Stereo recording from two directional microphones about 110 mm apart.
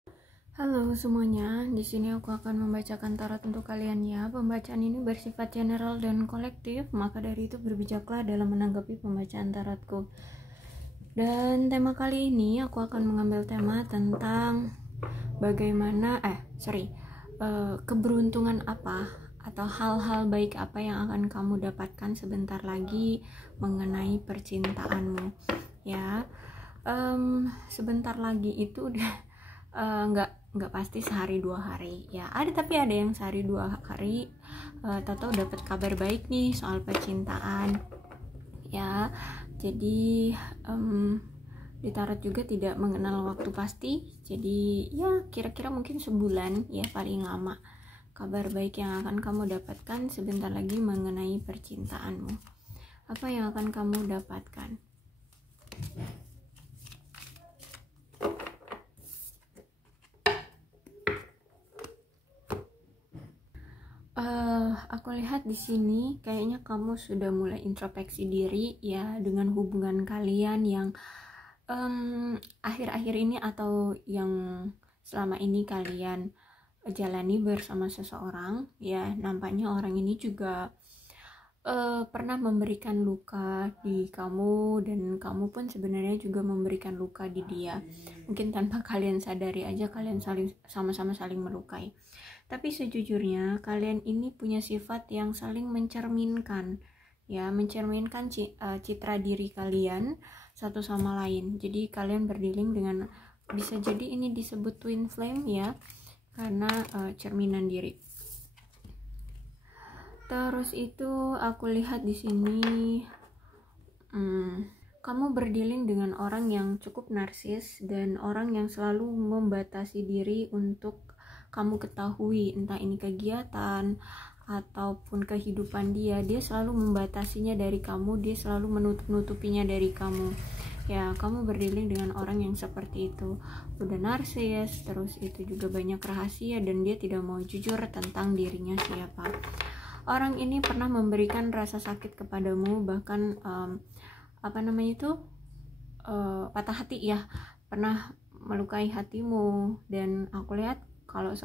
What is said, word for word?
Halo semuanya, di sini aku akan membacakan tarot untuk kalian ya. Pembacaan ini bersifat general dan kolektif, maka dari itu berbijaklah dalam menanggapi pembacaan tarotku. Dan tema kali ini aku akan mengambil tema tentang bagaimana, eh sorry, uh, keberuntungan apa atau hal-hal baik apa yang akan kamu dapatkan sebentar lagi mengenai percintaanmu. Ya, um, sebentar lagi itu udah Uh, nggak nggak pasti sehari dua hari ya, ada tapi ada yang sehari dua hari uh, tahu-tahu dapat kabar baik nih soal percintaan ya. Jadi um, di tarot juga tidak mengenal waktu pasti, jadi ya kira-kira mungkin sebulan ya paling lama kabar baik yang akan kamu dapatkan sebentar lagi mengenai percintaanmu. Apa yang akan kamu dapatkan? Uh, aku lihat di sini kayaknya kamu sudah mulai introspeksi diri ya dengan hubungan kalian yang um, akhir-akhir ini atau yang selama ini kalian jalani bersama seseorang ya. Nampaknya orang ini juga uh, pernah memberikan luka di kamu dan kamu pun sebenarnya juga memberikan luka di dia. Mungkin tanpa kalian sadari aja kalian saling sama-sama saling melukai. Tapi sejujurnya kalian ini punya sifat yang saling mencerminkan ya, mencerminkan citra diri kalian satu sama lain. Jadi kalian berdealing dengan, bisa jadi ini disebut twin flame ya, karena uh, cerminan diri. Terus itu aku lihat di sini hmm, kamu berdealing dengan orang yang cukup narsis dan orang yang selalu membatasi diri untuk kamu ketahui, entah ini kegiatan ataupun kehidupan dia, dia selalu membatasinya dari kamu, dia selalu menutup-nutupinya dari kamu ya. Kamu berdealing dengan orang yang seperti itu, udah narsis, terus itu juga banyak rahasia dan dia tidak mau jujur tentang dirinya siapa. Orang ini pernah memberikan rasa sakit kepadamu, bahkan um, apa namanya itu uh, patah hati ya, pernah melukai hatimu. Dan aku lihat kalau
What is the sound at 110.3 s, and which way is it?
Speech, 15° right (ahead or behind).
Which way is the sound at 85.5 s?
30° right (ahead or behind).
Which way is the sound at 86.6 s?
10° right (ahead or behind).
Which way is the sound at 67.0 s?
5° right (ahead or behind).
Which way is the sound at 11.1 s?
25° right (ahead or behind).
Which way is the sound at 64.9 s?
15° right (ahead or behind).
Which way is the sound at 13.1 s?
20° right (ahead or behind).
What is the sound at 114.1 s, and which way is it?
Speech, 15° right (ahead or behind).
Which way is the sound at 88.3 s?
15° right (ahead or behind).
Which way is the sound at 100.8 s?
Centre (ahead or behind).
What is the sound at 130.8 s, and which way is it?
A woman's voice, 10° right (ahead or behind).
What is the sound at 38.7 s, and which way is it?
A woman's voice, 15° right (ahead or behind).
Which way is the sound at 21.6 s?
10° right (ahead or behind).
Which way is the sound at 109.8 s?
20° right (ahead or behind).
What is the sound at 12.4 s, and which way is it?
A woman's voice, 5° right (ahead or behind).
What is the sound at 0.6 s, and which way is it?
A woman's voice, 20° right (ahead or behind).